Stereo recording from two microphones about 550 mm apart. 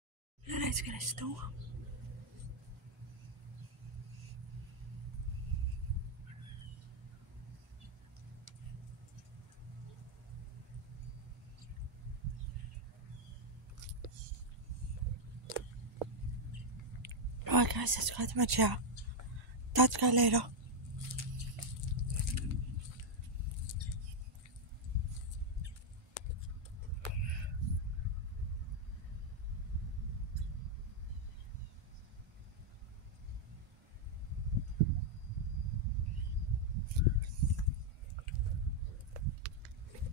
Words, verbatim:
Là, est-ce que l'estou? Right guys, let's go to my chair. That's go later.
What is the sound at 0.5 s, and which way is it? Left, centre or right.
Speech, right.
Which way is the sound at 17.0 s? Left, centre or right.
Right.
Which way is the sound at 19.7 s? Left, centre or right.
Right.